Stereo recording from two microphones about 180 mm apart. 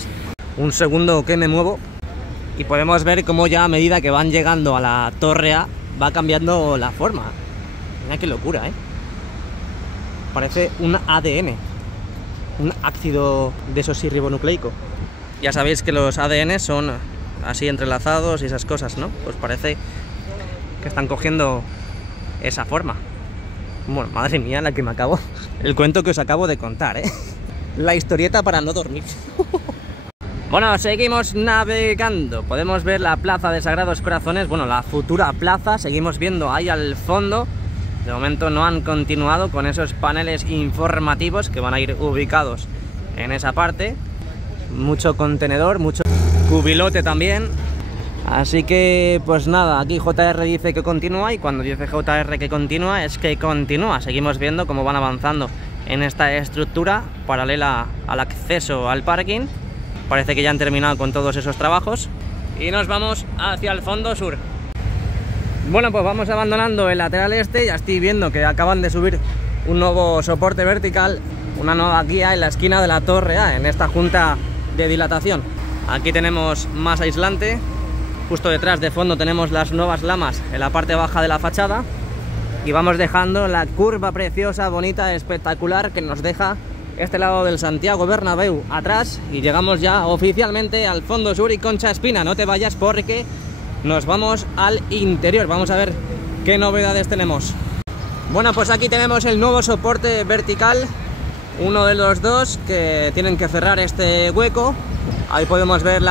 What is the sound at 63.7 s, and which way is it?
Speech, centre (ahead or behind).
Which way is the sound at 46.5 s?
10° right (ahead or behind).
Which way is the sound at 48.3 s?
40° right (ahead or behind).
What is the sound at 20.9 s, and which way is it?
Speech, 10° left (ahead or behind).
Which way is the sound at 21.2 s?
10° left (ahead or behind).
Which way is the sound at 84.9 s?
20° left (ahead or behind).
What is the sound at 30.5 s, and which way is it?
Speech, 10° right (ahead or behind).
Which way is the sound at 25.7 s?
40° left (ahead or behind).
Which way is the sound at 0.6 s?
15° left (ahead or behind).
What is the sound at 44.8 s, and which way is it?
Speech, 30° right (ahead or behind).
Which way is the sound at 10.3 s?
25° left (ahead or behind).